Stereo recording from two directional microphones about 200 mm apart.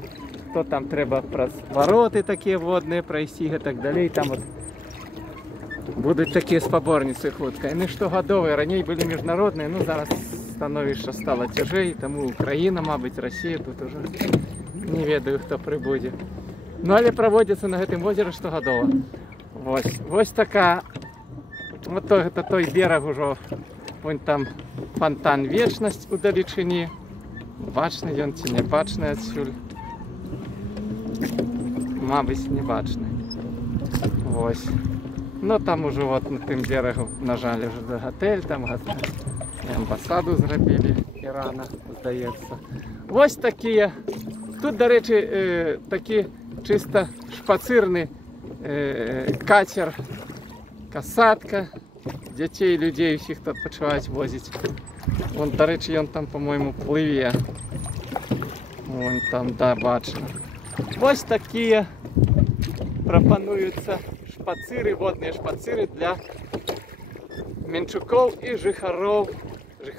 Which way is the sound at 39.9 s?
Centre (ahead or behind).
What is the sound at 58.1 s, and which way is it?
Rowboat, 25° left (ahead or behind).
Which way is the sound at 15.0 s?
Centre (ahead or behind).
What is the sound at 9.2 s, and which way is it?
Speech, 5° left (ahead or behind).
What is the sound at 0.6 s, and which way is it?
Speech, 5° left (ahead or behind).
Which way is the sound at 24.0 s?
5° left (ahead or behind).